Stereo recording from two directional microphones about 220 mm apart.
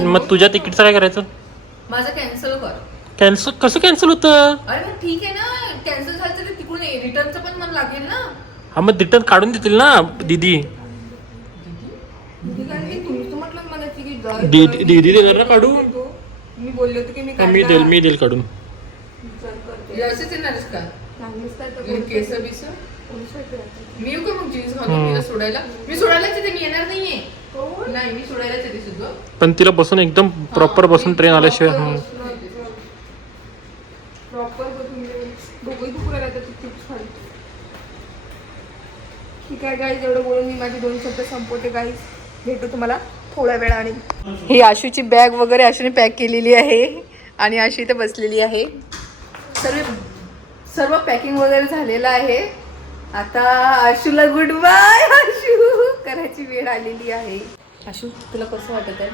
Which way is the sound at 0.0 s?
5° right (ahead or behind).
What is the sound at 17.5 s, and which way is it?
A man's voice, 35° right (ahead or behind).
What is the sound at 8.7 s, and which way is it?
A woman's voice, 5° right (ahead or behind).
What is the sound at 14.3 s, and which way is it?
A man's voice, 25° right (ahead or behind).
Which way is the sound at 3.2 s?
5° right (ahead or behind).